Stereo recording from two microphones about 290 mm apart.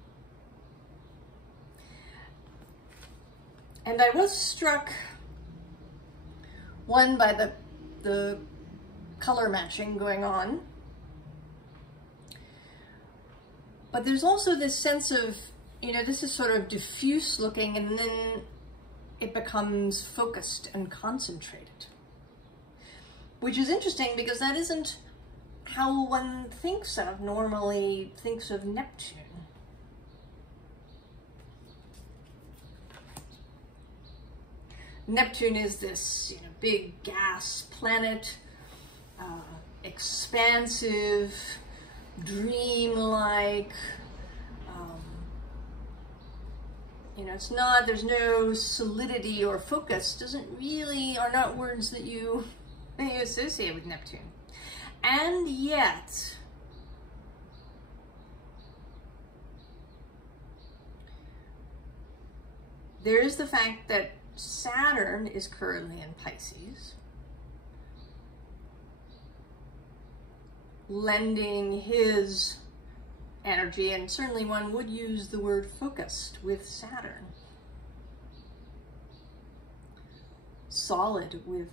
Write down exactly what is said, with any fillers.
And I was struck, one, by the, the color matching going on, but there's also this sense of, you know, this is sort of diffuse looking, and then it becomes focused and concentrated, which is interesting because that isn't how one thinks of, normally thinks of Neptune. Neptune is this, you know, big gas planet, uh, expansive, dreamlike. Um, you know, it's not, there's no solidity or focus. Doesn't really, are not words that you, that you associate with Neptune. And yet, there is the fact that Saturn is currently in Pisces, lending his energy, and certainly one would use the word focused with Saturn. Solid with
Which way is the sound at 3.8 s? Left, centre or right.
Centre.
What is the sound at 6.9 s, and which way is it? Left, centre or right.
Speech, centre.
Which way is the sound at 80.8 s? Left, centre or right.
Centre.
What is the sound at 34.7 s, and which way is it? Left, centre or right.
A woman's voice, centre.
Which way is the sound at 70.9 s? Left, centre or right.
Centre.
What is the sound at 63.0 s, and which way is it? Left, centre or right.
A woman's voice, centre.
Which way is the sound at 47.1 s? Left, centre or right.
Centre.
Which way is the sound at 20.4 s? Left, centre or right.
Centre.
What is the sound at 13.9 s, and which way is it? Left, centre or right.
Speech, centre.